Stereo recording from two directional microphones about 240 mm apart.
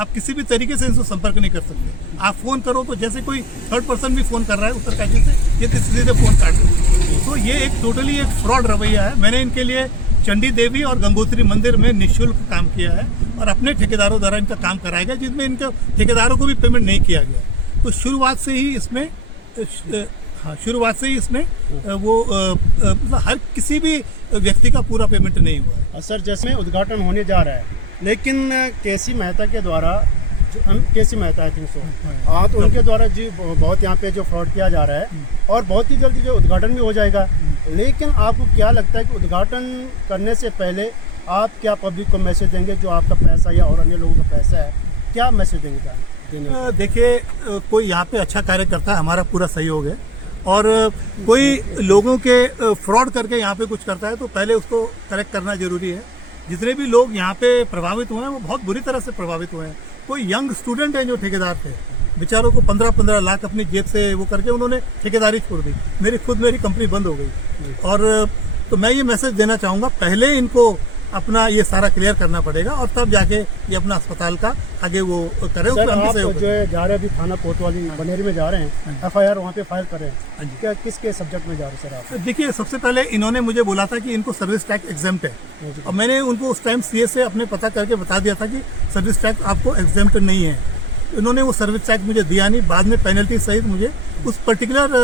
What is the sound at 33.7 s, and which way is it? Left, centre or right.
Speech, centre.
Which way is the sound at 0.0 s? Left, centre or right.
Centre.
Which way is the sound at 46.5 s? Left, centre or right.
Centre.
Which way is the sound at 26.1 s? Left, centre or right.
Right.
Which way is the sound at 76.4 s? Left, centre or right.
Right.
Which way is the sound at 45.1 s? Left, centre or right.
Centre.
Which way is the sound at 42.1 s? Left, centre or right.
Right.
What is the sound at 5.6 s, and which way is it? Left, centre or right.
Speech, left.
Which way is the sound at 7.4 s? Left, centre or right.
Centre.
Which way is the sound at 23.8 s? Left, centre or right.
Centre.